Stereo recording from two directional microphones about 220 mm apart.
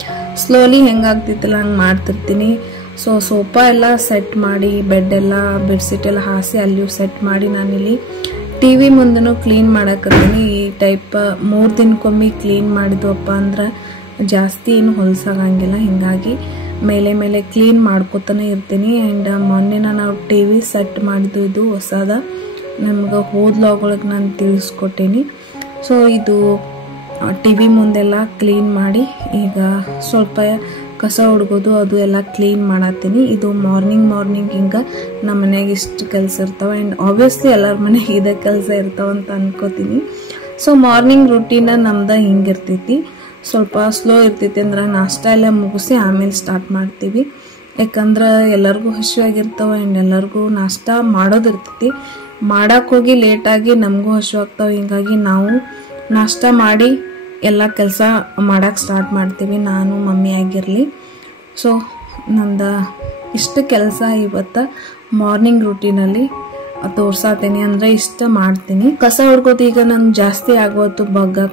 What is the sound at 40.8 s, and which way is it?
Music, 20° right (ahead or behind).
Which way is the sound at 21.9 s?
25° right (ahead or behind).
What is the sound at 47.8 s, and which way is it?
Speech, 20° right (ahead or behind).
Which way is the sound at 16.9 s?
20° right (ahead or behind).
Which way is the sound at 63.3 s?
25° right (ahead or behind).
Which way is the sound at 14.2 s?
20° right (ahead or behind).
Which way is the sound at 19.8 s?
25° right (ahead or behind).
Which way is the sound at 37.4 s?
25° right (ahead or behind).